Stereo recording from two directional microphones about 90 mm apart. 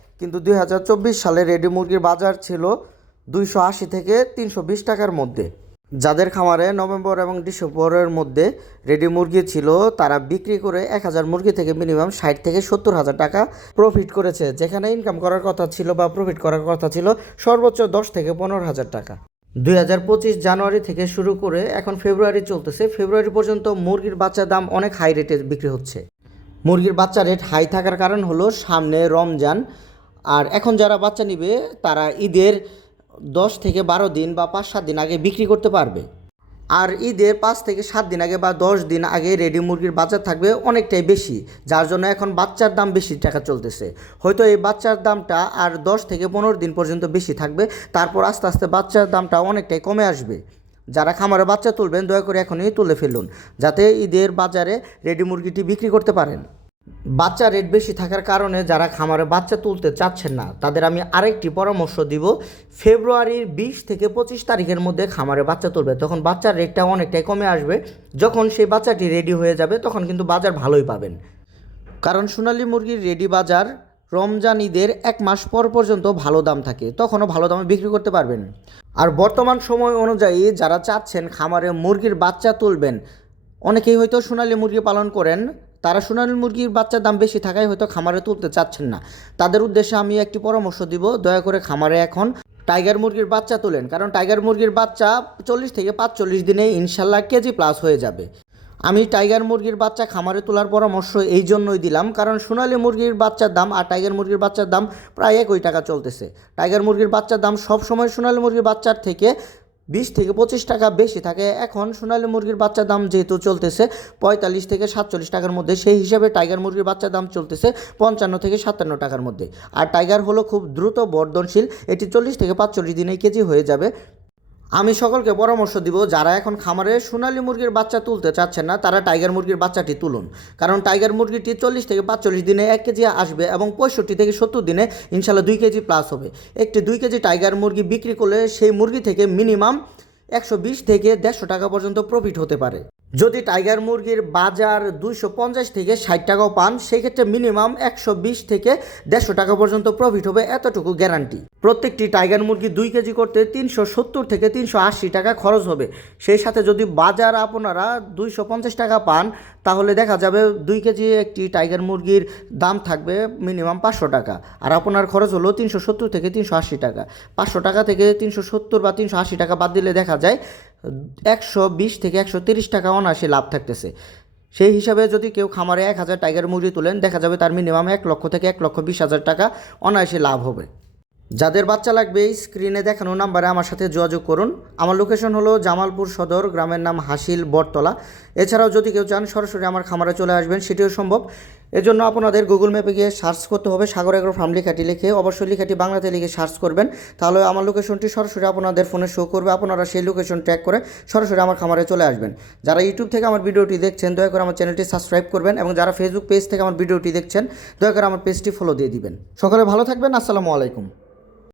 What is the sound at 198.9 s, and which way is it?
Speech, 35° right (ahead or behind).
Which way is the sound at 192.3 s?
30° right (ahead or behind).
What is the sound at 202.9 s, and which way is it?
Speech, 30° right (ahead or behind).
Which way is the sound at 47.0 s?
40° right (ahead or behind).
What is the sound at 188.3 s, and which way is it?
Speech, 40° right (ahead or behind).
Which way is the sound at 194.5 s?
50° right (ahead or behind).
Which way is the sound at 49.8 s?
40° right (ahead or behind).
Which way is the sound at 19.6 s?
25° right (ahead or behind).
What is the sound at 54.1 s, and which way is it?
Speech, 75° right (ahead or behind).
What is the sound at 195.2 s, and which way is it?
Speech, 30° right (ahead or behind).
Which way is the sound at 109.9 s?
40° right (ahead or behind).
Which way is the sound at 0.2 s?
20° right (ahead or behind).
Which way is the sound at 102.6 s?
35° right (ahead or behind).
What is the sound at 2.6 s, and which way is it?
Speech, 20° right (ahead or behind).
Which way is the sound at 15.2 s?
25° right (ahead or behind).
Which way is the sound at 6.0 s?
40° right (ahead or behind).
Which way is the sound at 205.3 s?
35° right (ahead or behind).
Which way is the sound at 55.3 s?
40° right (ahead or behind).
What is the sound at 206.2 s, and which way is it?
Speech, 45° right (ahead or behind).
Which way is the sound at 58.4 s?
20° right (ahead or behind).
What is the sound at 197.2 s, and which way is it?
Speech, 40° right (ahead or behind).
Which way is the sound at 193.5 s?
25° right (ahead or behind).